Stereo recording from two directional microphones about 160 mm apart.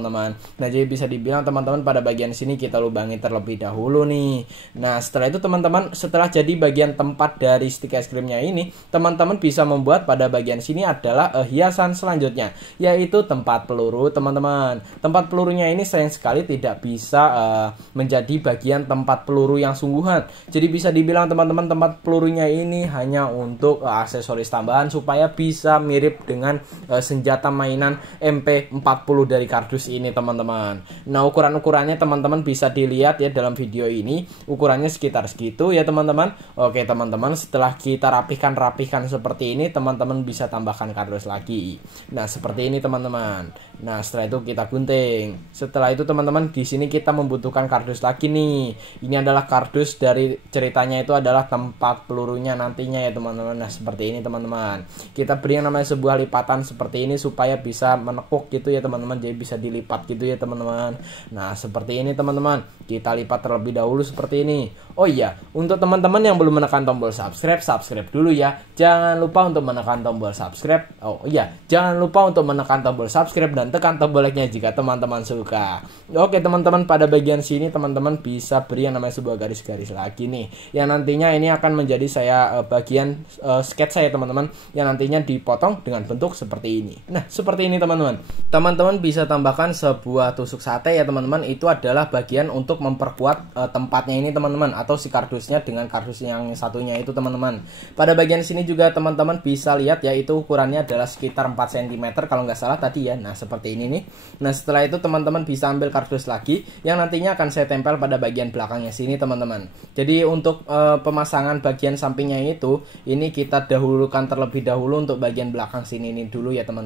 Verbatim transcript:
teman-teman. Nah, jadi bisa dibilang teman-teman pada bagian sini kita lubangin terlebih dahulu nih. Nah, setelah itu teman-teman, setelah jadi bagian tempat dari stik es krimnya ini, teman-teman bisa membuat pada bagian sini adalah uh, hiasan selanjutnya, yaitu tempat peluru teman-teman. Tempat pelurunya ini sayang sekali tidak bisa uh, menjadi bagian tempat peluru yang sungguhan. Jadi bisa dibilang teman-teman, tempat pelurunya ini hanya untuk uh, aksesoris tambahan supaya bisa mirip dengan uh, senjata mainan M P empat puluh dari kardus ini teman-teman. Nah, ukuran-ukurannya teman-teman bisa dilihat ya dalam video ini. Ukurannya sekitar segitu ya teman-teman. Oke teman-teman, setelah kita rapihkan-rapihkan seperti ini, teman-teman bisa tambahkan kardus lagi. Nah, seperti ini teman-teman. Nah, setelah itu kita gunting. Setelah itu teman-teman, di sini kita membutuhkan kardus lagi nih. Ini adalah kardus dari ceritanya itu adalah tempat pelurunya nantinya ya teman-teman. Nah, seperti ini teman-teman. Kita beri yang namanya sebuah lipatan seperti ini supaya bisa menekuk gitu ya teman-teman. Jadi bisa dilipat gitu ya teman-teman. Nah, seperti ini teman-teman. Kita lipat terlebih dahulu seperti ini. Oh iya, untuk teman-teman yang belum menekan tombol subscribe, subscribe dulu ya. Jangan lupa untuk menekan tombol subscribe. Oh iya, jangan lupa untuk menekan tombol subscribe dan tekan tombol like-nya jika teman-teman suka. Oke teman-teman, pada bagian sini teman-teman bisa beri yang namanya sebuah garis-garis lagi nih. Yang nantinya ini akan menjadi saya uh, bagian uh, sketsa ya teman-teman. Yang nantinya dipotong dengan bentuk seperti ini. Nah, seperti ini teman-teman. Teman-teman bisa tambahkan sebuah tusuk sate ya teman-teman. Itu adalah bagian untuk memperkuat uh, tempatnya ini teman-teman, atau si kardusnya dengan kardus yang satunya itu teman-teman. Pada bagian sini juga teman-teman bisa lihat ya, itu ukurannya adalah sekitar empat sentimeter kalau nggak salah tadi ya. Nah, seperti ini nih. Nah, setelah itu teman-teman bisa ambil kardus lagi yang nantinya akan saya tempel pada bagian belakangnya sini teman-teman. Jadi untuk uh, pemasangan bagian sampingnya itu, ini kita dahulukan terlebih dahulu untuk bagian belakang sini ini dulu ya teman-teman.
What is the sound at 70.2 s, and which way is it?
Speech, 30° right (ahead or behind).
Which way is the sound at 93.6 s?
25° right (ahead or behind).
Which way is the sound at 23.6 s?
25° right (ahead or behind).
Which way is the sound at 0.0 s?
35° right (ahead or behind).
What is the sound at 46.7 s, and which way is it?
Speech, 35° right (ahead or behind).